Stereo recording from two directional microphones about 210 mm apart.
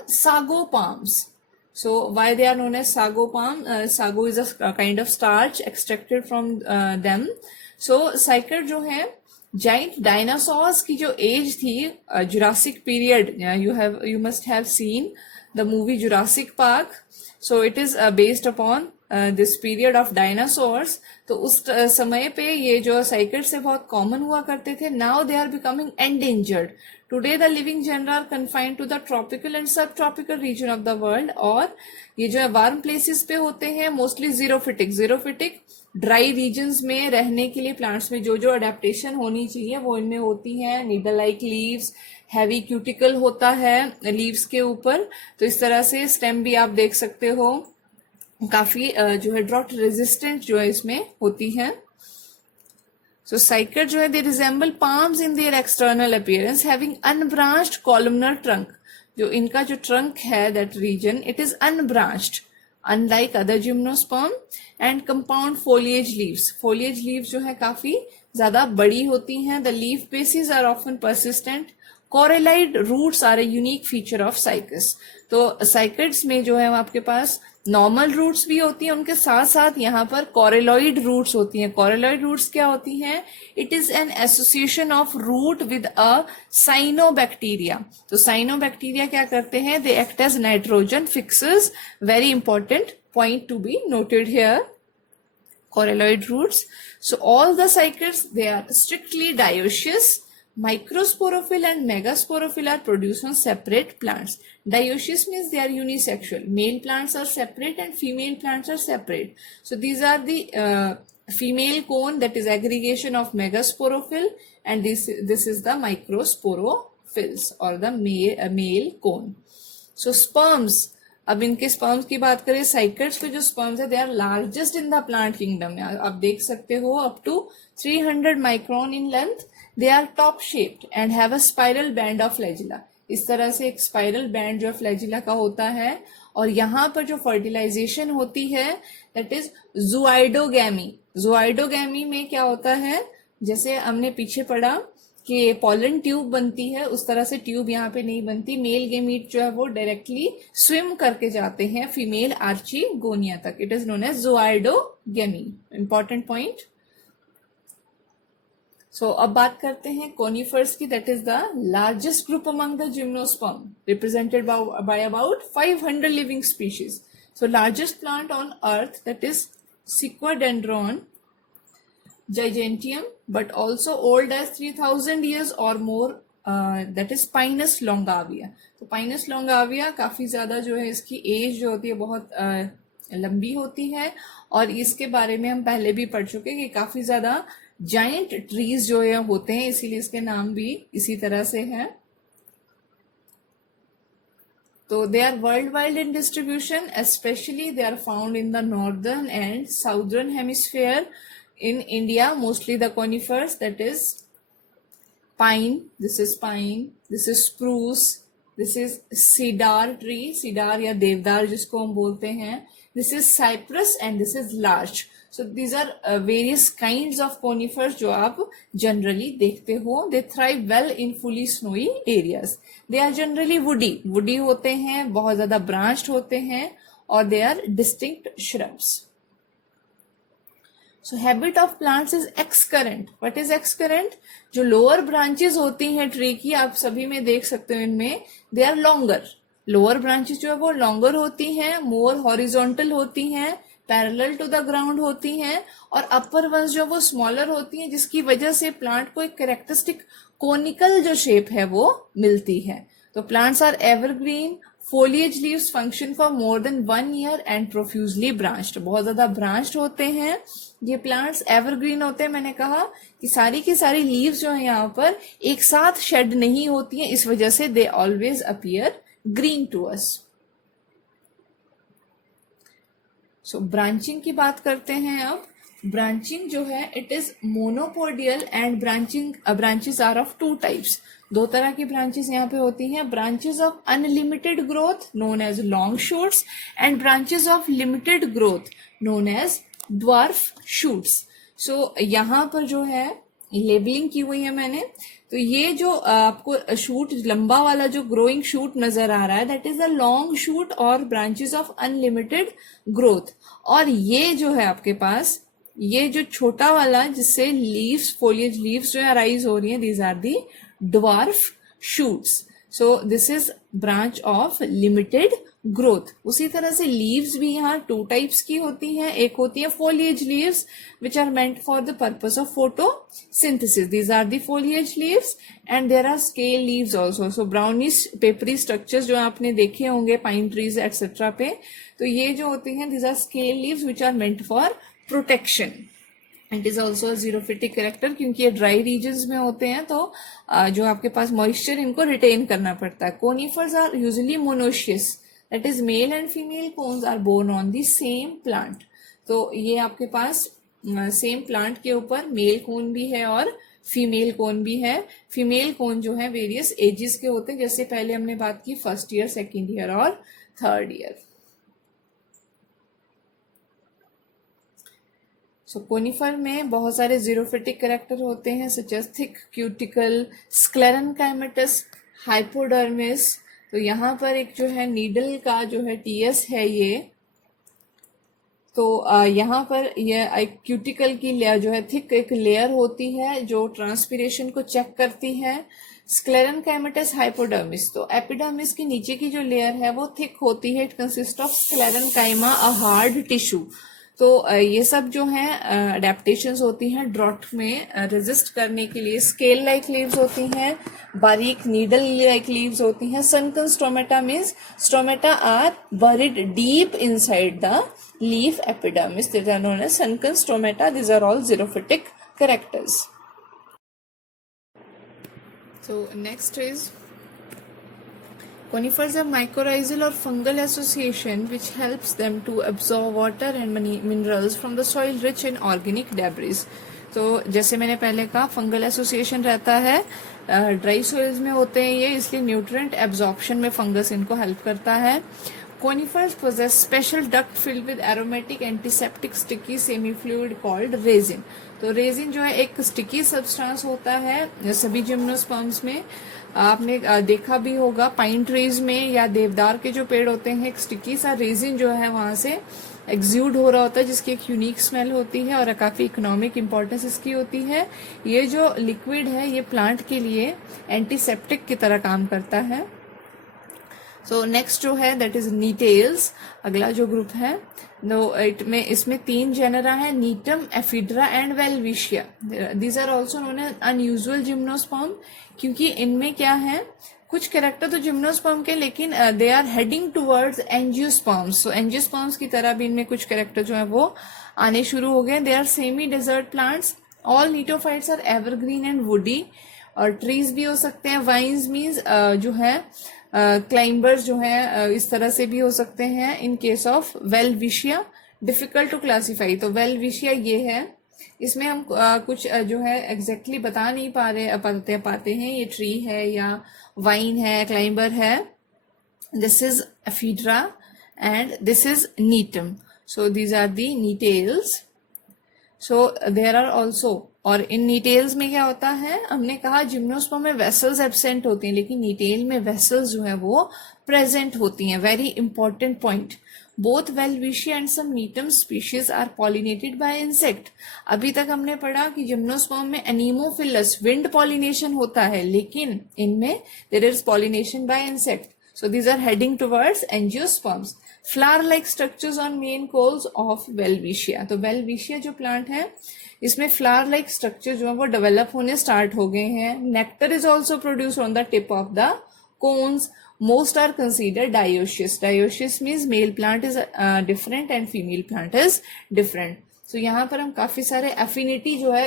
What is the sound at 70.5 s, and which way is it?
Speech, 55° left (ahead or behind).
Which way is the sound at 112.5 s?
50° left (ahead or behind).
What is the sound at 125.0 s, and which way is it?
A woman's voice, 50° left (ahead or behind).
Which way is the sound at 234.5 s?
45° left (ahead or behind).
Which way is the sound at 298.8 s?
50° left (ahead or behind).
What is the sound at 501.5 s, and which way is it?
A woman's voice, 55° left (ahead or behind).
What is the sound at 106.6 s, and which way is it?
Speech, 50° left (ahead or behind).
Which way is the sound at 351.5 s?
45° left (ahead or behind).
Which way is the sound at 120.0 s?
45° left (ahead or behind).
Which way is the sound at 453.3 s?
50° left (ahead or behind).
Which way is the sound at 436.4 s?
50° left (ahead or behind).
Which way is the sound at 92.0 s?
50° left (ahead or behind).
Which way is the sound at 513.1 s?
55° left (ahead or behind).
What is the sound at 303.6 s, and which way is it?
A woman's voice, 45° left (ahead or behind).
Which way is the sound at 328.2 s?
45° left (ahead or behind).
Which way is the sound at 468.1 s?
50° left (ahead or behind).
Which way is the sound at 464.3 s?
55° left (ahead or behind).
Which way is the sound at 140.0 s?
45° left (ahead or behind).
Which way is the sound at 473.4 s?
55° left (ahead or behind).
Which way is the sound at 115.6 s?
50° left (ahead or behind).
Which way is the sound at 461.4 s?
55° left (ahead or behind).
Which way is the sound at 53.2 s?
45° left (ahead or behind).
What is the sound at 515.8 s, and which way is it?
Speech, 50° left (ahead or behind).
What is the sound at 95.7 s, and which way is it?
Speech, 55° left (ahead or behind).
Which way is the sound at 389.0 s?
45° left (ahead or behind).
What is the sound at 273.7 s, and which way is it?
A woman's voice, 50° left (ahead or behind).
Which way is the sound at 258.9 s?
50° left (ahead or behind).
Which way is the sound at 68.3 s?
50° left (ahead or behind).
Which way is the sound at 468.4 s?
55° left (ahead or behind).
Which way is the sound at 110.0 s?
50° left (ahead or behind).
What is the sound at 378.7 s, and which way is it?
Speech, 35° left (ahead or behind).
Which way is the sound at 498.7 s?
50° left (ahead or behind).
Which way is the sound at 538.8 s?
50° left (ahead or behind).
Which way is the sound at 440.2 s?
40° left (ahead or behind).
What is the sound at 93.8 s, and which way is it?
Speech, 55° left (ahead or behind).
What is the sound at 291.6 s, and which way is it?
A woman's voice, 50° left (ahead or behind).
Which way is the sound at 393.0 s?
35° left (ahead or behind).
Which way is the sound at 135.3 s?
45° left (ahead or behind).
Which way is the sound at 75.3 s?
55° left (ahead or behind).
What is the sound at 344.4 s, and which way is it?
Speech, 50° left (ahead or behind).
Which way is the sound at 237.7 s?
45° left (ahead or behind).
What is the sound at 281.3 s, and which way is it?
A woman's voice, 50° left (ahead or behind).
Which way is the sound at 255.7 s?
45° left (ahead or behind).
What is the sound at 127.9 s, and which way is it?
A woman's voice, 45° left (ahead or behind).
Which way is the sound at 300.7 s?
45° left (ahead or behind).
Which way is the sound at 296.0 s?
40° left (ahead or behind).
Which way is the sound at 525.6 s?
55° left (ahead or behind).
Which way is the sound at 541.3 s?
50° left (ahead or behind).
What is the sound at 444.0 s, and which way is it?
A woman's voice, 50° left (ahead or behind).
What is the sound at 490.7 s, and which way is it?
A woman's voice, 50° left (ahead or behind).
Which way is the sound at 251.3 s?
45° left (ahead or behind).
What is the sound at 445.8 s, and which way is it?
A woman's voice, 50° left (ahead or behind).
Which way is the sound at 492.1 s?
55° left (ahead or behind).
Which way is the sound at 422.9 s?
55° left (ahead or behind).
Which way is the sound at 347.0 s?
45° left (ahead or behind).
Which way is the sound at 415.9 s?
45° left (ahead or behind).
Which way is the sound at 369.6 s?
50° left (ahead or behind).